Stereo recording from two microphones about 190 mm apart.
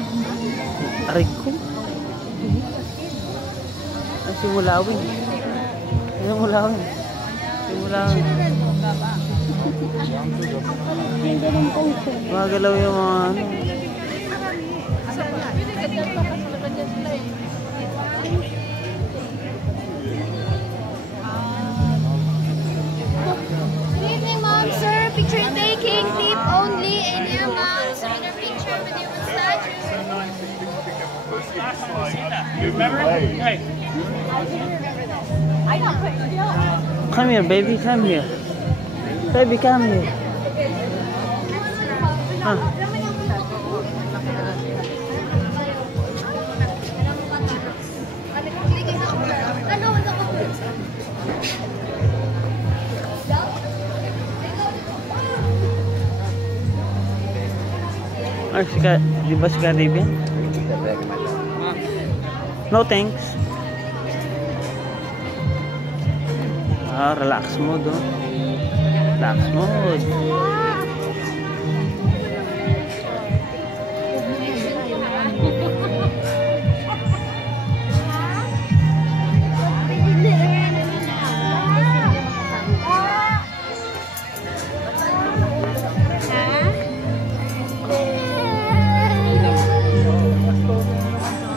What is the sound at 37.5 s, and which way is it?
Speech, 10° right (ahead or behind).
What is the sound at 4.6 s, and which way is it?
Speech, 20° left (ahead or behind).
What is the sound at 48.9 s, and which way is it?
Music, 50° right (ahead or behind).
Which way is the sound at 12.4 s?
15° left (ahead or behind).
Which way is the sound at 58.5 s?
5° left (ahead or behind).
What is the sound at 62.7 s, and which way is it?
Speech, 10° left (ahead or behind).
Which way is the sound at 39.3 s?
15° left (ahead or behind).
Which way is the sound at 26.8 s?
35° left (ahead or behind).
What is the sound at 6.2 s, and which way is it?
Speech, 20° left (ahead or behind).